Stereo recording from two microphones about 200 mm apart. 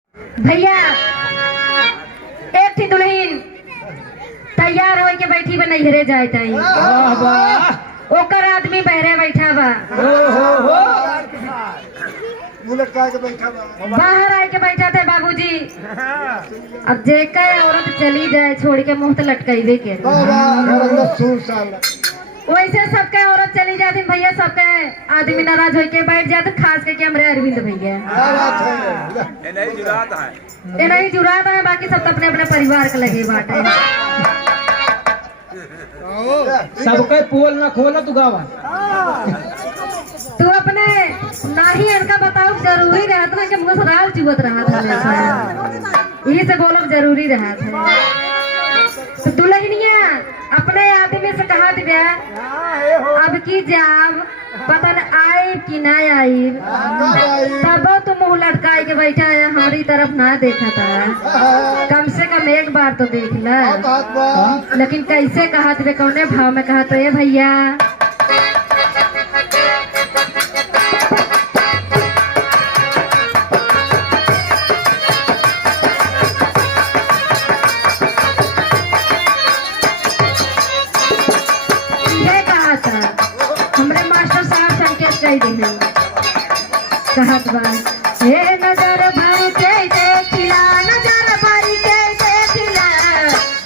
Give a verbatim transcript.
भैया एक थी दुल्हन तैयार हो के बैठी बा नैहरे जाए ताई ओकर आदमी बहरे बैठा बा बाहर आए के बैठा थे बाबूजी। अब जेका औरत चली जाए छोड़ के मुंह तो लटकाइबे के वैसे सबके औरत चली जाती भैया सबके आदमी नाराज होके बैठ जाते खास करके हमरे अरविंद भैया ये नहीं जुरात है बाकी सब अपने अपने परिवार के लगे बाटे सबके पोल ना खोला तू गावा तू अपने नाही इनका बताओ जरूरी रहा था कि मुझे सराल चुबत रहा था यही से बोलब जरूरी रहा था। तो दुल्हनिया अपने आदमी से कहा दिव्या अब की जाब पता न आए कि ना आई तब तो मुंह लटकाए के बैठा है हमारी तरफ ना देखा था कम से कम एक बार तो देख ला। लेकिन कैसे कहा दिव्या कौने भाव में कहा तो ये भैया कहत बा हे नजर भर के देखिला नजर भर के देखिला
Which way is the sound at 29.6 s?
25° left (ahead or behind).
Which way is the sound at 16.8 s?
40° left (ahead or behind).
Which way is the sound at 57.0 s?
40° left (ahead or behind).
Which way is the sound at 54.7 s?
45° left (ahead or behind).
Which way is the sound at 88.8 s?
50° left (ahead or behind).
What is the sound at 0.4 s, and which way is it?
A child's voice, 65° left (ahead or behind).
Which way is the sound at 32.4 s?
45° left (ahead or behind).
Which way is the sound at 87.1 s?
50° left (ahead or behind).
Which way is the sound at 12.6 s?
40° left (ahead or behind).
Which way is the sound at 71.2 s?
45° left (ahead or behind).